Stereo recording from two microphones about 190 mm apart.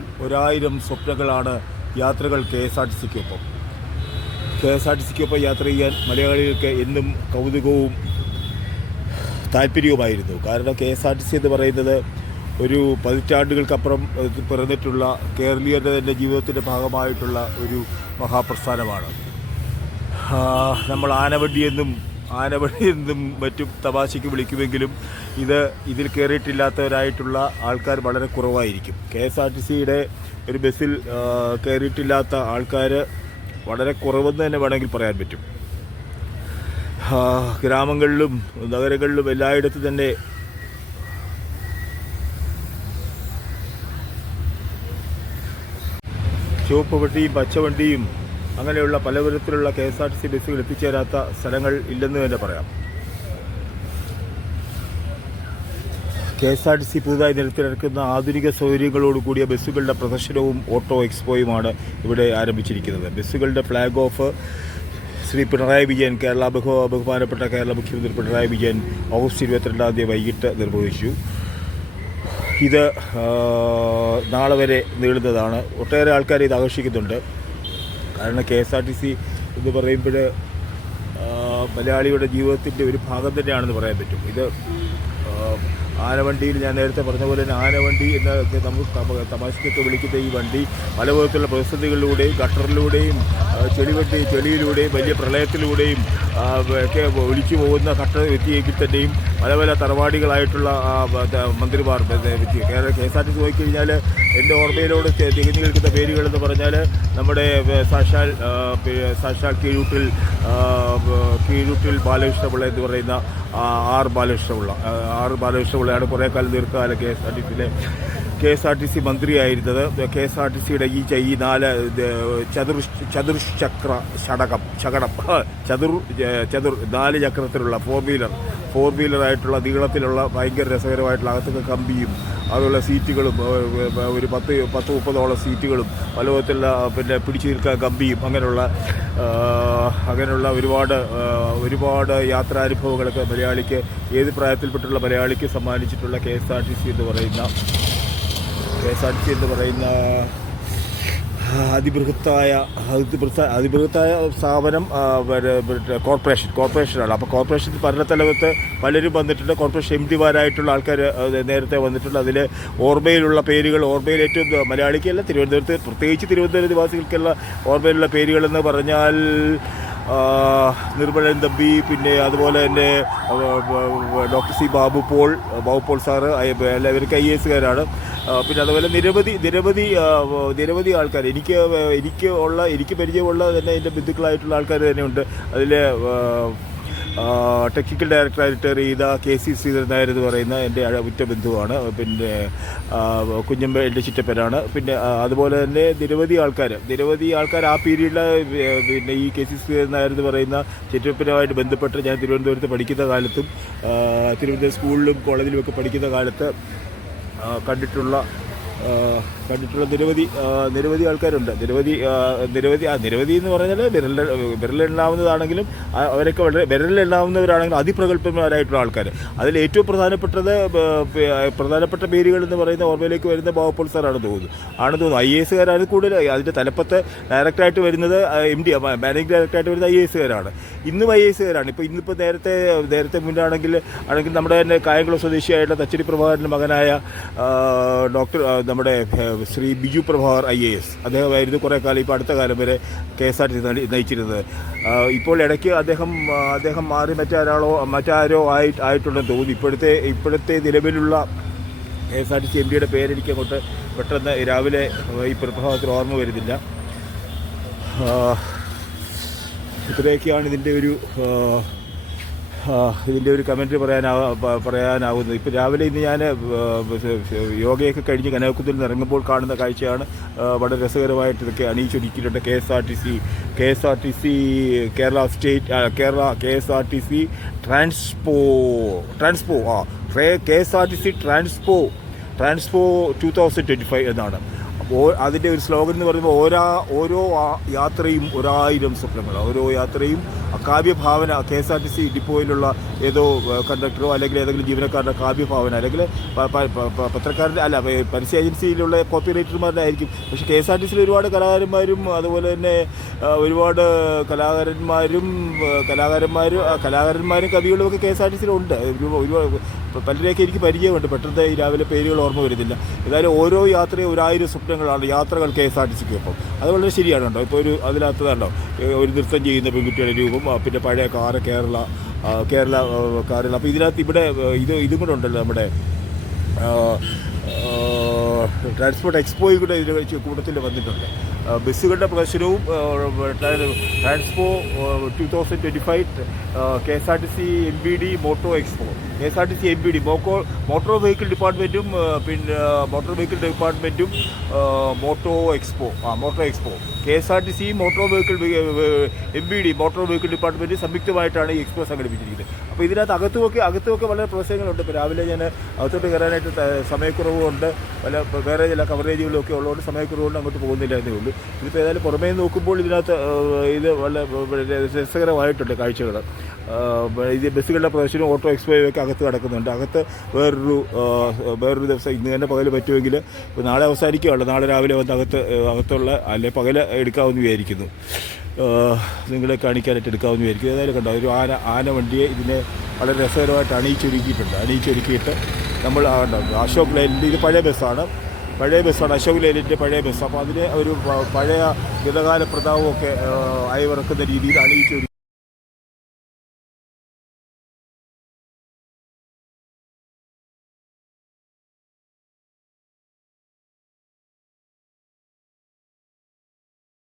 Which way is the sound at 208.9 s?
55° right (ahead or behind).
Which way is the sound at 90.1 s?
10° right (ahead or behind).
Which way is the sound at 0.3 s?
30° left (ahead or behind).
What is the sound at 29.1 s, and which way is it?
Speech, 35° left (ahead or behind).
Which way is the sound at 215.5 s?
5° right (ahead or behind).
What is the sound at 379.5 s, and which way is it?
Speech, 35° left (ahead or behind).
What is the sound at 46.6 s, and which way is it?
Speech, 5° right (ahead or behind).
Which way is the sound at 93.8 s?
15° right (ahead or behind).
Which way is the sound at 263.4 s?
10° right (ahead or behind).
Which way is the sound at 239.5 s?
20° left (ahead or behind).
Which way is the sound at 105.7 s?
30° right (ahead or behind).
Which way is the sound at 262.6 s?
30° right (ahead or behind).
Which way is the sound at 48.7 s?
5° right (ahead or behind).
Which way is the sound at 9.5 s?
45° left (ahead or behind).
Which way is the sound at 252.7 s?
10° right (ahead or behind).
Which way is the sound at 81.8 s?
10° right (ahead or behind).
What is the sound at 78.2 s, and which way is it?
Speech, 10° left (ahead or behind).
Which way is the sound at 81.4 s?
30° right (ahead or behind).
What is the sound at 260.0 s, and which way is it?
Speech, 35° right (ahead or behind).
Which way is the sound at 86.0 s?
10° right (ahead or behind).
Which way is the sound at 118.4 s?
5° right (ahead or behind).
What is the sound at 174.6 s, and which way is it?
Speech, 15° left (ahead or behind).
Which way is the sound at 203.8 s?
45° right (ahead or behind).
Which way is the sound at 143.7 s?
10° right (ahead or behind).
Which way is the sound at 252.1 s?
30° right (ahead or behind).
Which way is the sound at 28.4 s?
35° left (ahead or behind).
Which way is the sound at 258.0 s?
Centre (ahead or behind).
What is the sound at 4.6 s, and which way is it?
Speech, 30° left (ahead or behind).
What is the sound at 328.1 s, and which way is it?
Speech, 20° left (ahead or behind).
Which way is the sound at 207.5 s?
10° right (ahead or behind).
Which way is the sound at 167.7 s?
5° left (ahead or behind).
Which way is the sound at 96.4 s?
5° right (ahead or behind).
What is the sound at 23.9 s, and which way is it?
Speech, centre (ahead or behind).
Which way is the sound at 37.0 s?
Centre (ahead or behind).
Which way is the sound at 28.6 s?
60° left (ahead or behind).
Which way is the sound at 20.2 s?
10° left (ahead or behind).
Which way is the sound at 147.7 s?
40° left (ahead or behind).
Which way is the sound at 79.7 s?
45° right (ahead or behind).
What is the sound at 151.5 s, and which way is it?
Speech, 55° right (ahead or behind).